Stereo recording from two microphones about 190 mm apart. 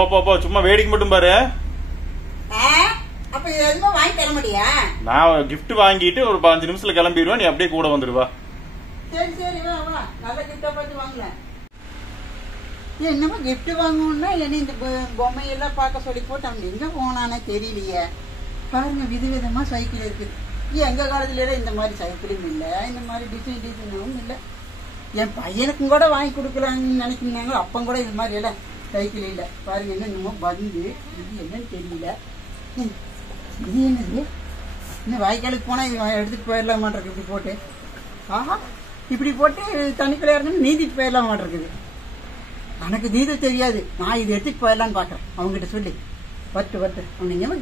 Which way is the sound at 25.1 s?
15° left (ahead or behind).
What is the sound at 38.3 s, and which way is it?
Speech, 10° left (ahead or behind).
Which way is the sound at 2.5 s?
10° left (ahead or behind).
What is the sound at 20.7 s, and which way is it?
A woman's voice, 20° left (ahead or behind).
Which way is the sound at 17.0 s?
15° left (ahead or behind).